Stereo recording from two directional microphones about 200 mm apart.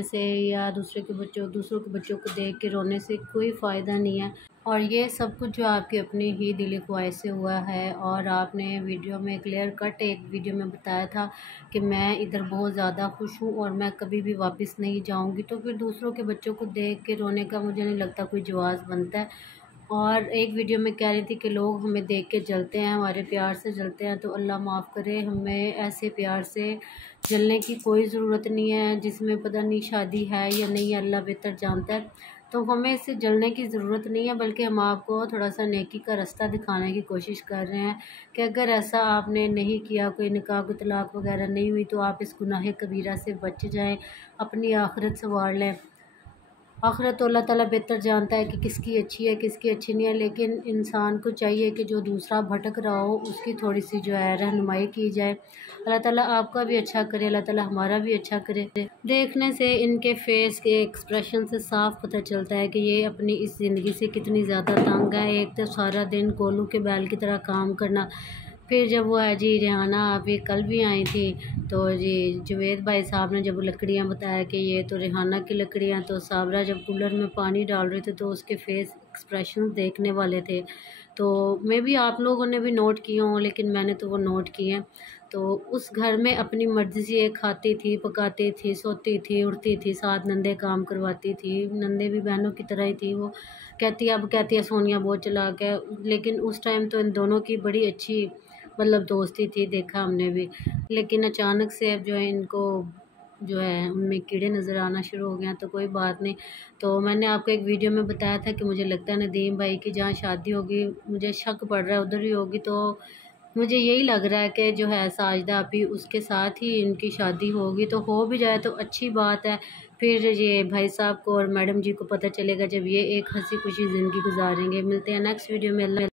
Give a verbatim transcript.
से या दूसरे के बच्चों दूसरों के बच्चों को देख के रोने से कोई फ़ायदा नहीं है। और ये सब कुछ जो आपकी अपनी ही दिली ख्वाहिश से हुआ है। और आपने वीडियो में क्लियर कट एक वीडियो में बताया था कि मैं इधर बहुत ज़्यादा खुश हूँ और मैं कभी भी वापस नहीं जाऊँगी, तो फिर दूसरों के बच्चों को देख के रोने का मुझे नहीं लगता कोई जवाज़ बनता है। और एक वीडियो में कह रही थी कि लोग हमें देख के जलते हैं, हमारे प्यार से जलते हैं, तो अल्लाह माफ़ करे, हमें ऐसे प्यार से जलने की कोई ज़रूरत नहीं है जिसमें पता नहीं शादी है या नहीं, अल्लाह बेहतर जानता है। तो हमें इससे जलने की ज़रूरत नहीं है, बल्कि हम आपको थोड़ा सा नेकी का रास्ता दिखाने की कोशिश कर रहे हैं कि अगर ऐसा आपने नहीं किया, कोई निकाह को तलाक वगैरह नहीं हुई, तो आप इस गुनाह कबीरा से बच जाएं, अपनी आखिरत संवार लें। आखिरत तो अल्लाह ताला बेहतर जानता है कि किसकी अच्छी है किसकी अच्छी नहीं है, लेकिन इंसान को चाहिए कि जो दूसरा भटक रहा हो उसकी थोड़ी सी जो है रहनुमाई की जाए। अल्लाह ताला आपका भी अच्छा करे, अल्लाह ताला हमारा भी अच्छा करे। देखने से इनके फेस के एक्सप्रेशन से साफ पता चलता है कि ये अपनी इस ज़िंदगी से कितनी ज़्यादा तंग है। एक तो सारा दिन कोलू के बैल की तरह काम करना, फिर जब वो है जी रेहाना अभी कल भी आई थी, तो जी जुवेद भाई साहब ने जब लकड़ियाँ बताया कि ये तो रेहाना की लकड़ियाँ, तो साबरा जब कूलर में पानी डाल रहे थे तो उसके फेस एक्सप्रेशन देखने वाले थे। तो मे भी आप लोगों ने भी नोट किए हों, लेकिन मैंने तो वो नोट किए हैं। तो उस घर में अपनी मर्ज़ी से खाती थी, पकाती थी, सोती थी, उड़ती थी, साथ नंदे काम करवाती थी, नंदे भी बहनों की तरह ही थी। वो कहती अब कहती है सोनिया बहुत चलाक है, लेकिन उस टाइम तो इन दोनों की बड़ी अच्छी मतलब दोस्ती थी, देखा हमने भी। लेकिन अचानक से अब जो है इनको जो है उनमें कीड़े नज़र आना शुरू हो गए। तो कोई बात नहीं। तो मैंने आपको एक वीडियो में बताया था कि मुझे लगता है नदीम भाई की जहाँ शादी होगी, मुझे शक पड़ रहा है उधर ही होगी। तो मुझे यही लग रहा है कि जो है साजिदा अभी उसके साथ ही इनकी शादी होगी। तो हो भी जाए तो अच्छी बात है, फिर ये भाई साहब को और मैडम जी को पता चलेगा जब ये एक हंसी खुशी ज़िंदगी गुजारेंगे। मिलते हैं नेक्स्ट वीडियो में।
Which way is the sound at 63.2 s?
20° left (ahead or behind).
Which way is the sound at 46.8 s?
20° left (ahead or behind).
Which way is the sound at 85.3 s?
15° left (ahead or behind).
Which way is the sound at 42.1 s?
20° left (ahead or behind).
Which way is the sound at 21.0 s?
15° left (ahead or behind).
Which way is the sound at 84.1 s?
15° left (ahead or behind).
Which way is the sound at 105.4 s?
15° left (ahead or behind).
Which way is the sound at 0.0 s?
15° left (ahead or behind).